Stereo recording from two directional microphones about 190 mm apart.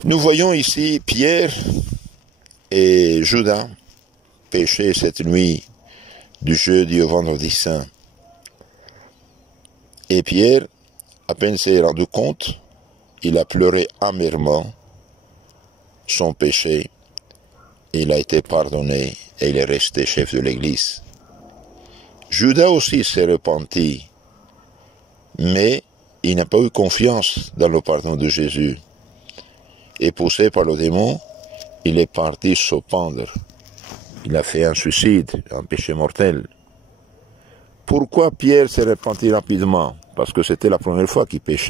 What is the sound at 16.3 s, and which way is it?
Speech, 35° right (ahead or behind).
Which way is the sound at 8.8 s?
35° right (ahead or behind).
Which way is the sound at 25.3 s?
35° right (ahead or behind).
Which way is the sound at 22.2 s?
40° right (ahead or behind).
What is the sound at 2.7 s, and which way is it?
Speech, 35° right (ahead or behind).